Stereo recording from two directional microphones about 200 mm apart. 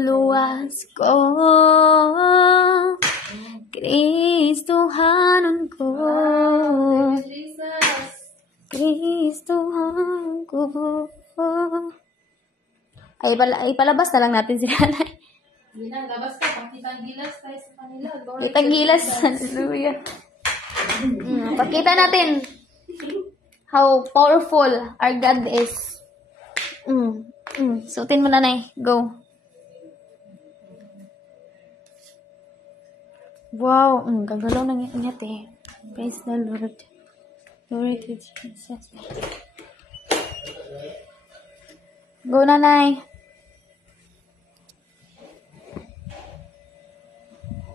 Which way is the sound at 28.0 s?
10° right (ahead or behind).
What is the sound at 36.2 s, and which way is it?
A woman's voice, 5° left (ahead or behind).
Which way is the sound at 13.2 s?
20° left (ahead or behind).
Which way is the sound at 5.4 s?
10° left (ahead or behind).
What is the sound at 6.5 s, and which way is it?
Humming, 10° left (ahead or behind).